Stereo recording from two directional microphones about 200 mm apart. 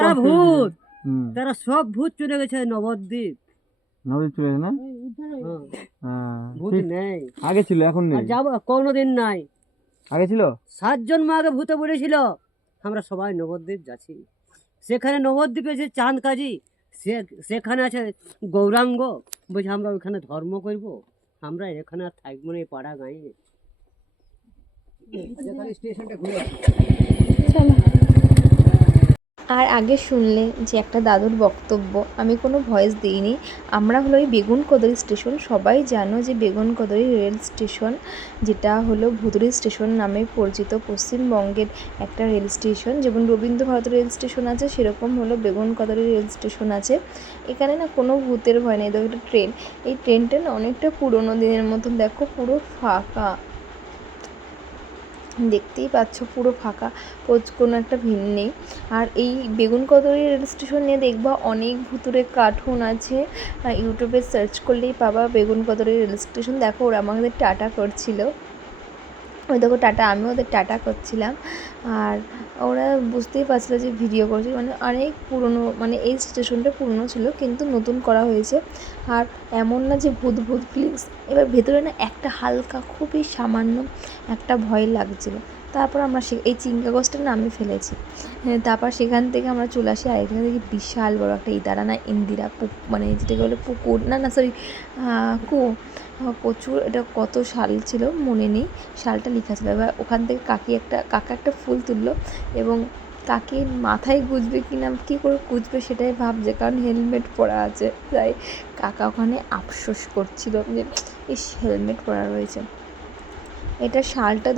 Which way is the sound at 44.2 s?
10° right (ahead or behind).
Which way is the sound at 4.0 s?
25° left (ahead or behind).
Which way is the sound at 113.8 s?
15° right (ahead or behind).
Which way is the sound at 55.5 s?
15° right (ahead or behind).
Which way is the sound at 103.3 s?
15° right (ahead or behind).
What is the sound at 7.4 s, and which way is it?
Speech, 35° left (ahead or behind).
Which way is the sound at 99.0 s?
15° right (ahead or behind).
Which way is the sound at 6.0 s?
25° left (ahead or behind).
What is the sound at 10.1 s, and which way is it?
Speech, 20° left (ahead or behind).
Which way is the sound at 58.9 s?
15° right (ahead or behind).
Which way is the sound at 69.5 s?
10° right (ahead or behind).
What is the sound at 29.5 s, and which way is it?
A woman's voice, 20° right (ahead or behind).